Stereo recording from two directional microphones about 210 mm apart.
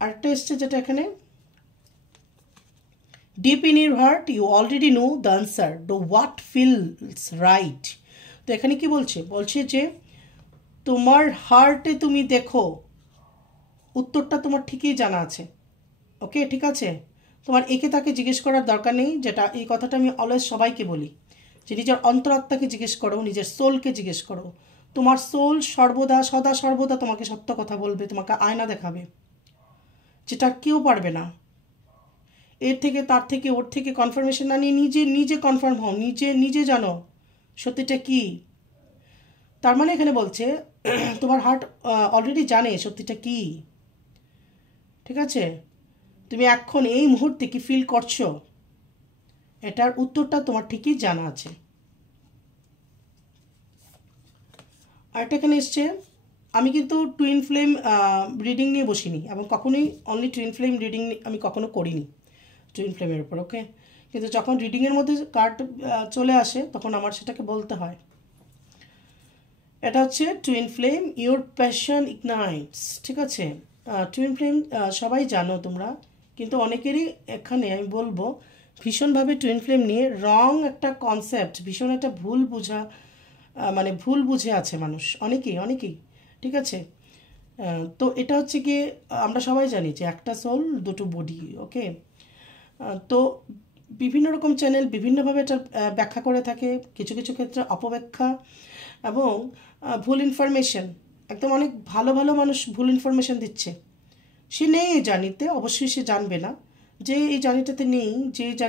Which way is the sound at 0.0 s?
40° left (ahead or behind).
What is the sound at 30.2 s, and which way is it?
Speech, 40° left (ahead or behind).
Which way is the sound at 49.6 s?
40° left (ahead or behind).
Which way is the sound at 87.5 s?
40° left (ahead or behind).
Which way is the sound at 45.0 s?
40° left (ahead or behind).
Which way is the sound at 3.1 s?
40° left (ahead or behind).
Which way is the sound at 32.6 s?
40° left (ahead or behind).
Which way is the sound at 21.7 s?
40° left (ahead or behind).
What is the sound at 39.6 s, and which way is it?
Speech, 40° left (ahead or behind).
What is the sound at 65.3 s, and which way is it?
Speech, 40° left (ahead or behind).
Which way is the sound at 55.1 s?
40° left (ahead or behind).